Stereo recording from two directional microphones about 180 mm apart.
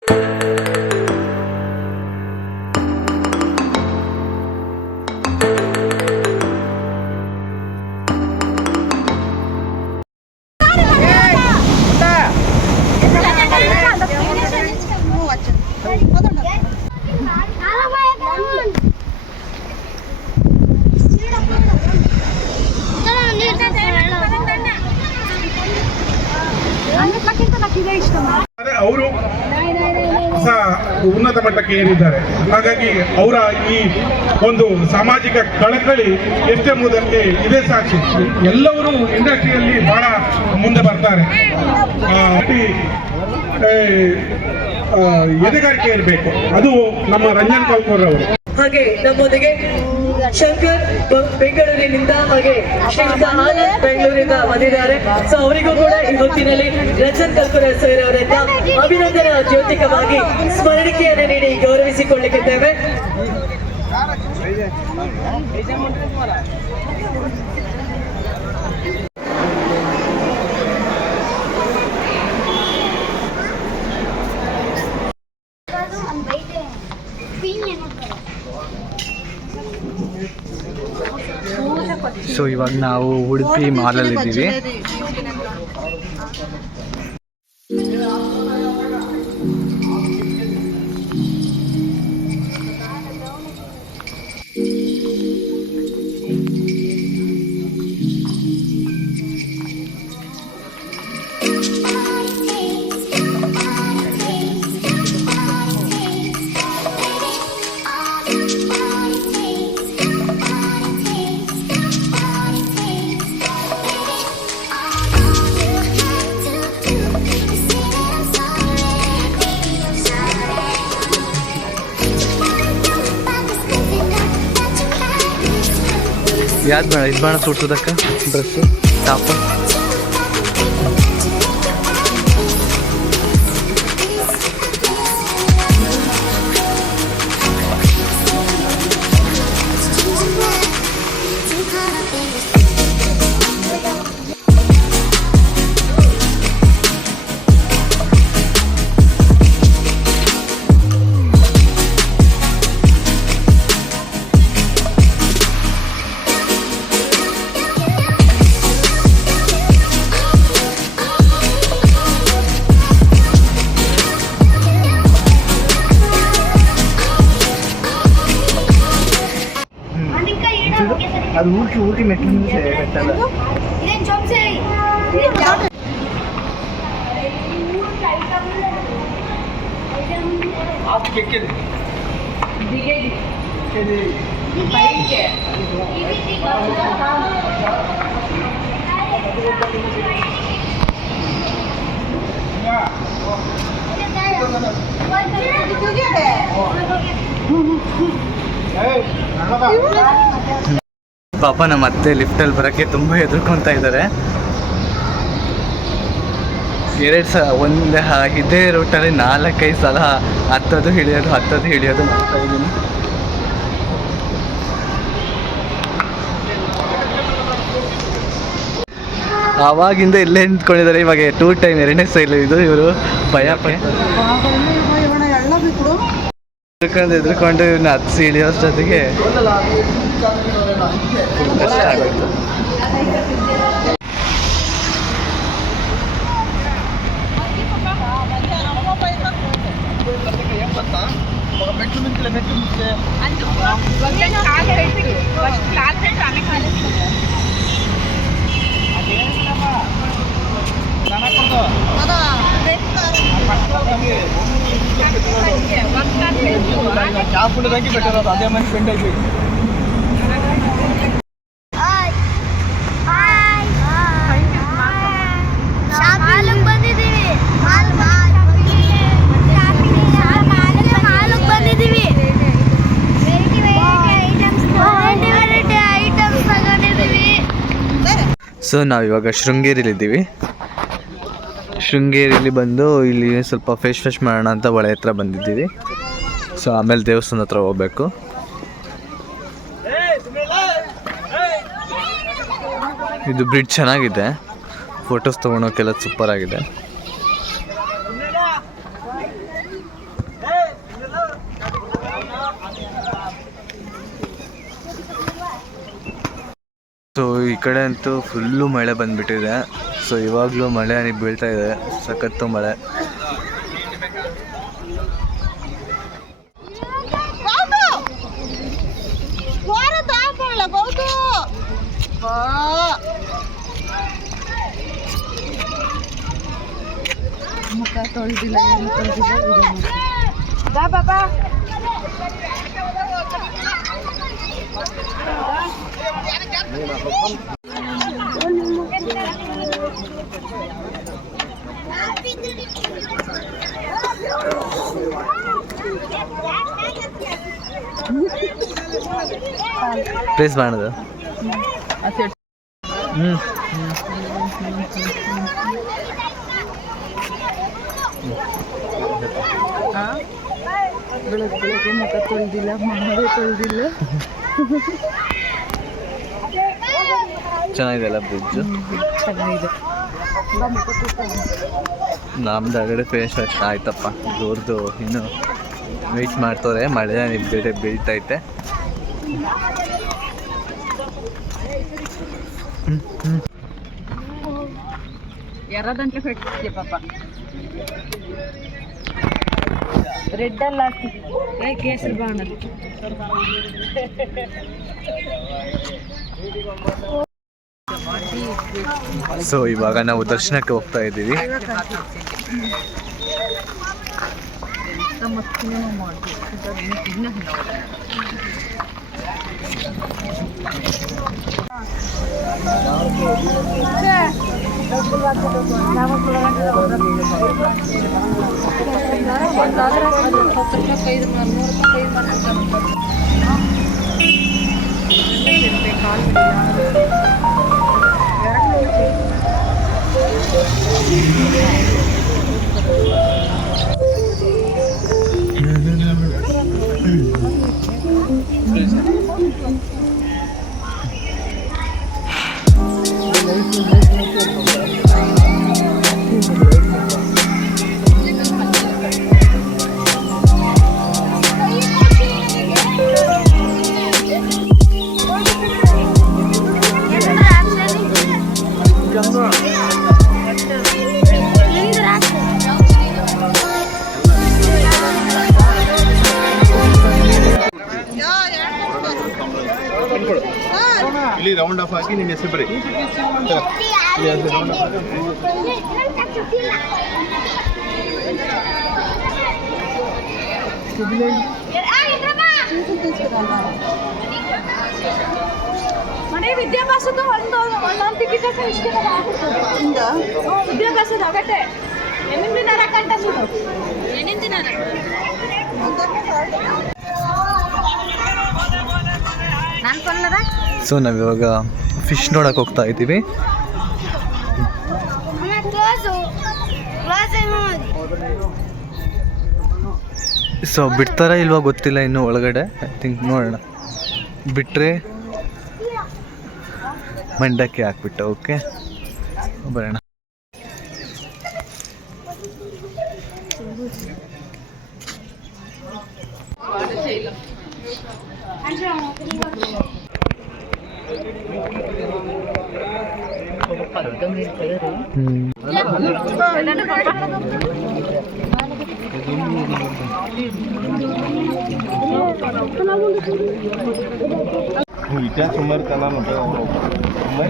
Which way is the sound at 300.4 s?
15° right (ahead or behind).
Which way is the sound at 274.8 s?
10° right (ahead or behind).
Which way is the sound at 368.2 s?
35° right (ahead or behind).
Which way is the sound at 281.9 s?
10° left (ahead or behind).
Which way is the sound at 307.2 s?
5° right (ahead or behind).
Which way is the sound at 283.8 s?
Centre (ahead or behind).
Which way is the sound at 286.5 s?
35° left (ahead or behind).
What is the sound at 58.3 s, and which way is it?
A man's voice, 15° left (ahead or behind).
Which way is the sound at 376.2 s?
Centre (ahead or behind).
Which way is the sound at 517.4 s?
10° right (ahead or behind).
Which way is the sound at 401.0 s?
Centre (ahead or behind).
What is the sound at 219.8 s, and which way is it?
Speech, centre (ahead or behind).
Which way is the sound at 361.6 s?
10° left (ahead or behind).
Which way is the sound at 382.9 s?
Centre (ahead or behind).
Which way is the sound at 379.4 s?
30° right (ahead or behind).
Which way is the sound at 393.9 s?
40° left (ahead or behind).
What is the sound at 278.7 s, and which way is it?
Speech, centre (ahead or behind).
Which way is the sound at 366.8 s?
25° left (ahead or behind).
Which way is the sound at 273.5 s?
45° right (ahead or behind).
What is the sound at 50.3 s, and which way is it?
Speech, 55° left (ahead or behind).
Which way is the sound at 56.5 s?
35° left (ahead or behind).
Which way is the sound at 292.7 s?
20° left (ahead or behind).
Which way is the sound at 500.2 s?
15° left (ahead or behind).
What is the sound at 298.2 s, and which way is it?
Boat, 40° right (ahead or behind).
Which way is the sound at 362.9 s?
40° right (ahead or behind).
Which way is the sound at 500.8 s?
5° right (ahead or behind).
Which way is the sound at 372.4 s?
5° right (ahead or behind).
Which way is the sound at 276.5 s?
30° left (ahead or behind).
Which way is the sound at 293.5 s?
Centre (ahead or behind).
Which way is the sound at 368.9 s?
25° right (ahead or behind).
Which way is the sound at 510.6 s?
10° left (ahead or behind).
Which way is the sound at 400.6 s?
10° right (ahead or behind).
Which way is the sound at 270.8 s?
10° left (ahead or behind).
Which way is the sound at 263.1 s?
5° right (ahead or behind).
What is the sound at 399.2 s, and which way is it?
Speech, 10° right (ahead or behind).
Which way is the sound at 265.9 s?
5° left (ahead or behind).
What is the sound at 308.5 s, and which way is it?
Speech, 5° right (ahead or behind).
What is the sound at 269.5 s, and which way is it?
Vehicle, 10° right (ahead or behind).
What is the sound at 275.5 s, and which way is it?
Vehicle, centre (ahead or behind).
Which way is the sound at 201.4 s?
5° right (ahead or behind).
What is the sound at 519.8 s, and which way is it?
Speech, 5° right (ahead or behind).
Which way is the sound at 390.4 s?
5° right (ahead or behind).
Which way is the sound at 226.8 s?
5° right (ahead or behind).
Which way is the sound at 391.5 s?
60° left (ahead or behind).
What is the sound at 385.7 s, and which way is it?
Speech, 5° left (ahead or behind).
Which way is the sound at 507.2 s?
35° left (ahead or behind).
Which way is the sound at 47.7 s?
30° right (ahead or behind).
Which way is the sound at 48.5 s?
90° left.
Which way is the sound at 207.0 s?
15° left (ahead or behind).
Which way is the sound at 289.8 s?
55° left (ahead or behind).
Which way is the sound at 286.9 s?
10° left (ahead or behind).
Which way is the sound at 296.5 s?
45° left (ahead or behind).